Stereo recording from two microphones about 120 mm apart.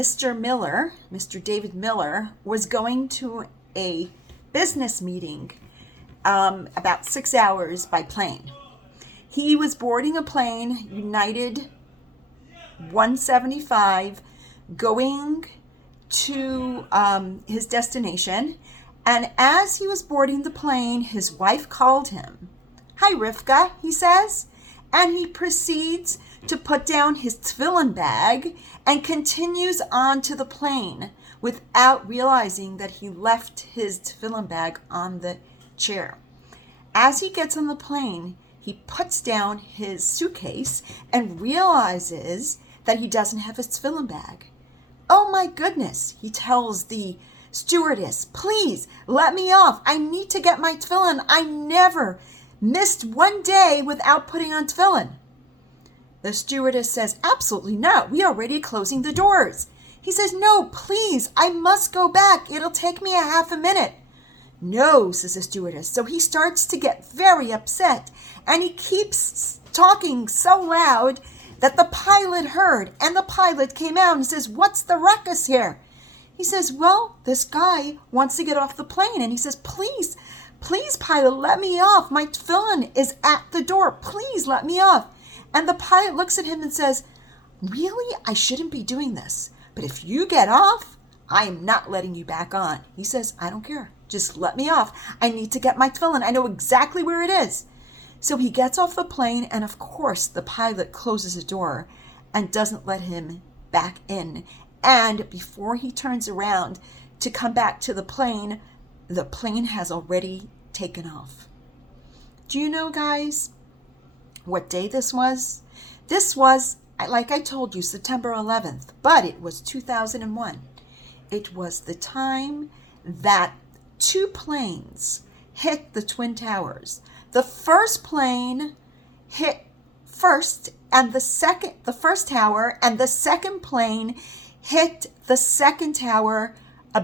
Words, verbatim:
Mister Miller, Mister David Miller, was going to a business meeting um, about six hours by plane. He was boarding a plane, United one seventy-five, going to um, his destination. And as he was boarding the plane, his wife called him. "Hi, Rivka," he says. And he proceeds to put down his tefillin bag and continues on to the plane without realizing that he left his tefillin bag on the chair. As he gets on the plane, he puts down his suitcase and realizes that he doesn't have his tefillin bag. "Oh my goodness," he tells the stewardess, "please let me off. I need to get my tefillin. I never missed one day without putting on tefillin." The stewardess says, "Absolutely not. We are already closing the doors." He says, "No, please, I must go back. It'll take me a half a minute." "No," says the stewardess. So he starts to get very upset, and he keeps talking so loud that the pilot heard, and the pilot came out and says, "What's the ruckus here?" He says, "Well, this guy wants to get off the plane," and he says, Please, please, pilot, let me off. My tefillin is at the door. Please let me off." And the pilot looks at him and says, "Really, I shouldn't be doing this. But if you get off, I am not letting you back on." He says, "I don't care. Just let me off. I need to get my tefillin. I know exactly where it is." So he gets off the plane, and of course, the pilot closes the door and doesn't let him back in. And before he turns around to come back to the plane, the plane has already taken off. Do you know, guys, what day this was? This was, like I told you, September eleventh, but it was two thousand one. It was the time that two planes hit the Twin Towers. The first plane hit first, and the second, the first tower, and the second plane hit the second tower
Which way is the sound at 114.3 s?
30° right (ahead or behind).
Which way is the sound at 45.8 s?
25° right (ahead or behind).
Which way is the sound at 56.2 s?
30° right (ahead or behind).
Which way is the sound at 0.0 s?
25° right (ahead or behind).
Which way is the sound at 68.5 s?
25° right (ahead or behind).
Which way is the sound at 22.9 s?
25° right (ahead or behind).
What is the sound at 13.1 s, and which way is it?
Speech, 25° right (ahead or behind).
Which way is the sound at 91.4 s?
30° right (ahead or behind).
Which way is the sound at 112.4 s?
25° right (ahead or behind).